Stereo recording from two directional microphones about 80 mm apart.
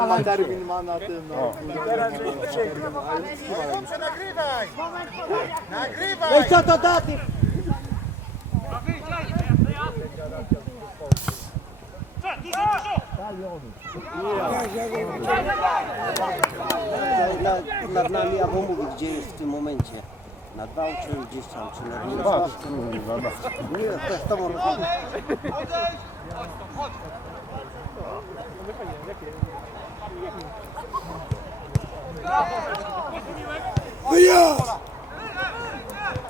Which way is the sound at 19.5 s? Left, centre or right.
Left.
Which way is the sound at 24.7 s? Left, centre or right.
Right.